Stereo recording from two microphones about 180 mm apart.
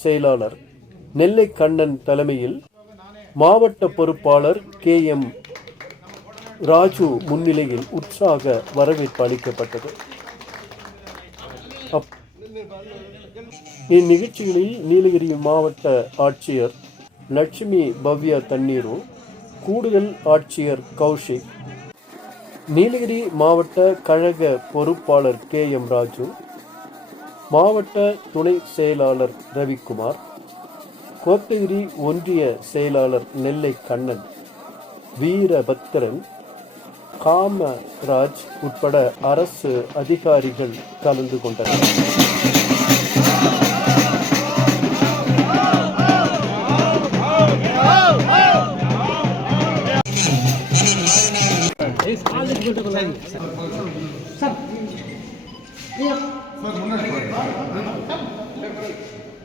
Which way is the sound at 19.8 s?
35° left (ahead or behind).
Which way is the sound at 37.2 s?
30° left (ahead or behind).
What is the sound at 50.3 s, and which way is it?
Music, 40° right (ahead or behind).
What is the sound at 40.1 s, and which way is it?
Speech, 30° left (ahead or behind).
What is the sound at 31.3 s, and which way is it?
Speech, 35° left (ahead or behind).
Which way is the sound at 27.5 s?
35° left (ahead or behind).